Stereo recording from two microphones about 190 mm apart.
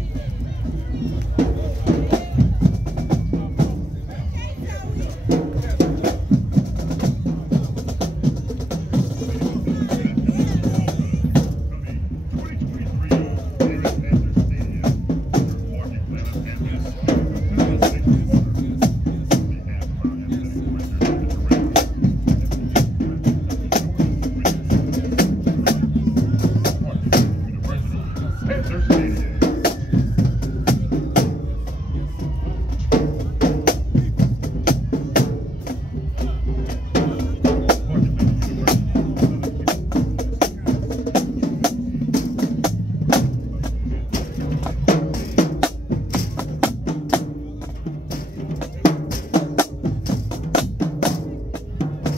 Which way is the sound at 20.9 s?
50° left (ahead or behind).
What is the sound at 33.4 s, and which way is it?
Music, 45° left (ahead or behind).